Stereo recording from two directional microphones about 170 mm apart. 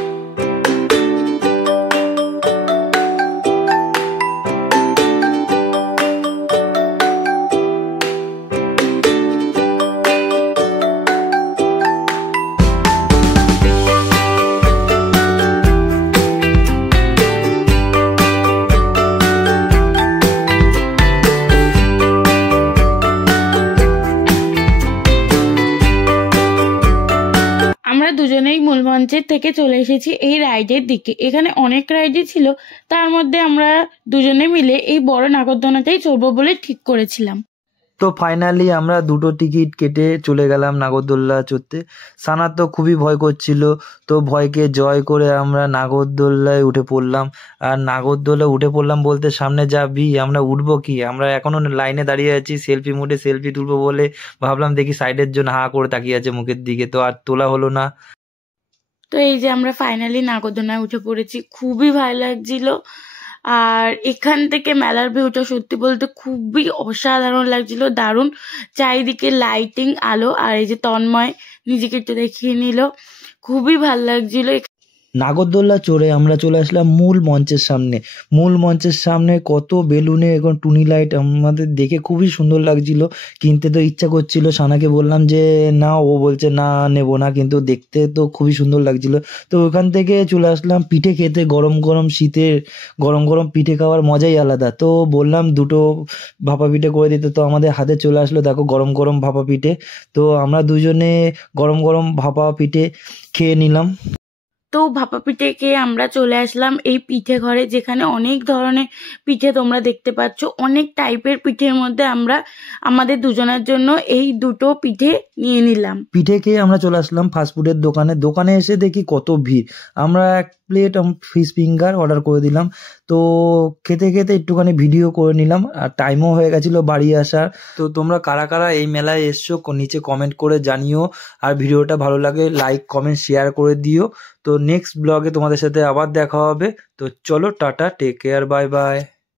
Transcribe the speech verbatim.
দুজনেই মূলমঞ্চের থেকে চলে এসেছি এই রাইডের দিকে। এখানে অনেক রাইডই ছিল, তার মধ্যে আমরা দুজনে মিলে এই বড় নাগরদোলনাতেই চড়বো বলে ঠিক করেছিলাম। তো ফাইনালি আমরা দুটো টিকিট কেটে চলে গেলাম নাগরদোলনা চড়তে। সানা তো খুবই ভয় করছিল, তো ভয়কে জয় করে আমরা নাগরদোলনায় উঠে পড়লাম। আর নাগরদোলনায় উঠে পড়লাম বলতে সামনে যাবি, আমরা উঠবো কি, আমরা এখনো লাইনে দাঁড়িয়ে আছি সেলফি মোডে সেলফি তুলবো বলে ভাবলাম, দেখি সাইডের জন্য হা করে তাকিয়ে আছে মুখের দিকে, তো আর তোলা হলো না। তো এই যে আমরা ফাইনালি নাগরদোলনায় উঠে পড়েছি, খুবই ভালো লাগছিল। আর এখান থেকে মেলার ভিউটা সত্যি বলতে খুবই অসাধারণ লাগছিল, দারুণ। চারিদিকে লাইটিং আলো, আর এই যে তন্ময় নিজেকে একটু দেখিয়ে নিল, খুবই ভালো লাগছিল। নাগরদোলনা চড়ে আমরা চলে আসলাম মূল মঞ্চের সামনে। মূল মঞ্চের সামনে কত বেলুনে এবং টুনি লাইট আমাদের দেখে খুবই সুন্দর লাগছিল। কিনতে তো ইচ্ছা করছিল, সানাকে বললাম যে না, ও বলছে না নেবো না, কিন্তু দেখতে তো খুবই সুন্দর লাগছিল। তো ওখান থেকে চলে আসলাম পিঠে খেতে, গরম গরম শীতের গরম গরম পিঠে খাওয়ার মজাই আলাদা। তো বললাম দুটো ভাপা পিঠে করে দিতে, তো আমাদের হাতে চলে আসলো দেখো গরম গরম ভাপা পিঠে। তো আমরা দুজনে গরম গরম ভাপা পিঠে খেয়ে নিলাম। তো ভাপা পিঠে খেয়ে আমরা চলে আসলাম এই পিঠে ঘরে, যেখানে অনেক ধরনের পিঠে তোমরা দেখতে পাচ্ছ। অনেক টাইপের পিঠের মধ্যে আমরা আমাদের দুজনের জন্য এই দুটো পিঠে নিয়ে নিলাম। পিঠে খেয়ে আমরা চলে আসলাম ফাস্টফুডের দোকানে। দোকানে এসে দেখি কত ভিড়। আমরা এক প্লেট ফিশ ফিঙ্গার অর্ডার করে দিলাম। তো খেতে খেতে একটুখানি ভিডিও করে নিলাম, আর টাইমও হয়ে গেছিলো বাড়ি আসার। তো তোমরা কারা কারা এই মেলায় এসছো নিচে কমেন্ট করে জানিও, আর ভিডিওটা ভালো লাগে লাইক কমেন্ট শেয়ার করে দিও। তো নেক্সট ব্লগে তোমাদের সাথে আবার দেখা হবে। তো চলো tata, take care, bye bye.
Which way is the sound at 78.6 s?
15° left (ahead or behind).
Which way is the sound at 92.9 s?
15° left (ahead or behind).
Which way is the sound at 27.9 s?
50° left (ahead or behind).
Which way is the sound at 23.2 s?
Centre (ahead or behind).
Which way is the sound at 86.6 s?
25° left (ahead or behind).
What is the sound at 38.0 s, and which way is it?
Speech, 10° left (ahead or behind).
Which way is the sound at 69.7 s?
10° left (ahead or behind).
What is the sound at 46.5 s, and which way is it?
Speech, 10° left (ahead or behind).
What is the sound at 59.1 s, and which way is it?
Speech, 20° left (ahead or behind).